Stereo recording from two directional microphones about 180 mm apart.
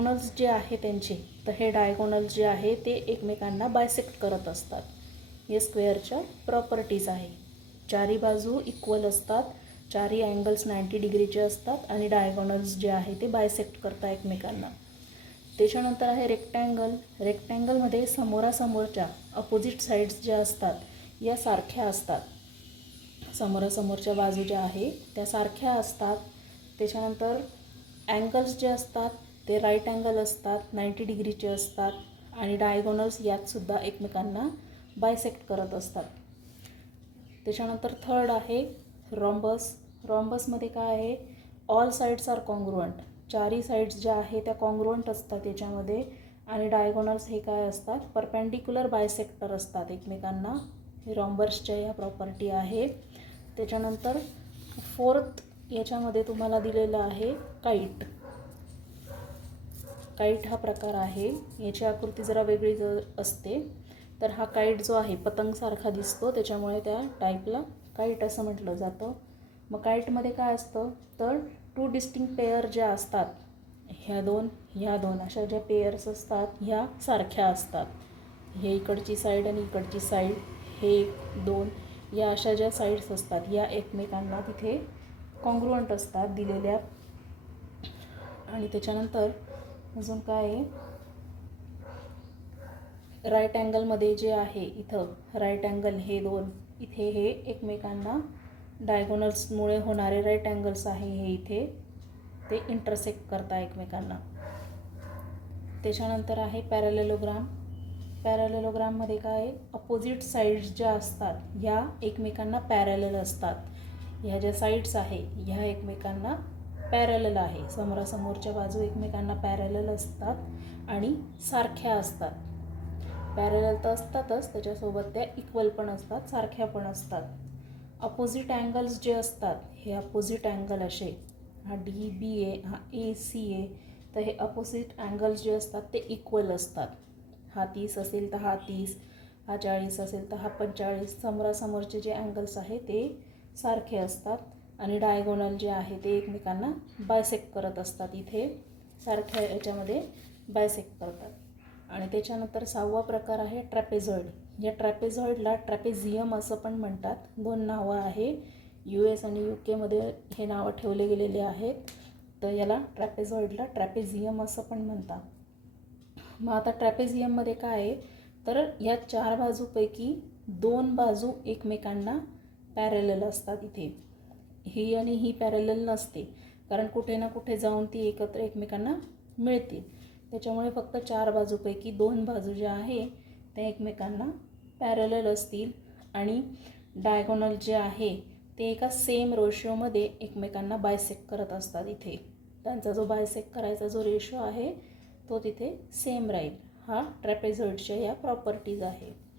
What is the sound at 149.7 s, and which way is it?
A woman's voice, 35° right (ahead or behind).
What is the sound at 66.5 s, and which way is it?
A woman's voice, 35° right (ahead or behind).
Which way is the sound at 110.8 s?
35° right (ahead or behind).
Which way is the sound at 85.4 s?
45° right (ahead or behind).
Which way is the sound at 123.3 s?
30° right (ahead or behind).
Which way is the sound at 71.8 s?
35° right (ahead or behind).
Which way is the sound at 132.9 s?
35° right (ahead or behind).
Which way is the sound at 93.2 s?
30° right (ahead or behind).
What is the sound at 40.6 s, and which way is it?
A woman's voice, 40° right (ahead or behind).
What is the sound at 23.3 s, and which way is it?
A woman's voice, 35° right (ahead or behind).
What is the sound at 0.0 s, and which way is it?
A woman's voice, 35° right (ahead or behind).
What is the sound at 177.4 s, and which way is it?
A woman's voice, 35° right (ahead or behind).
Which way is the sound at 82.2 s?
30° right (ahead or behind).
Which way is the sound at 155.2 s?
30° right (ahead or behind).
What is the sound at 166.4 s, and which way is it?
A woman's voice, 35° right (ahead or behind).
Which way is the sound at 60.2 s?
30° right (ahead or behind).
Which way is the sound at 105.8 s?
35° right (ahead or behind).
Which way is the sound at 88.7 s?
40° right (ahead or behind).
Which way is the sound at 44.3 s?
35° right (ahead or behind).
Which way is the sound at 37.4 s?
35° right (ahead or behind).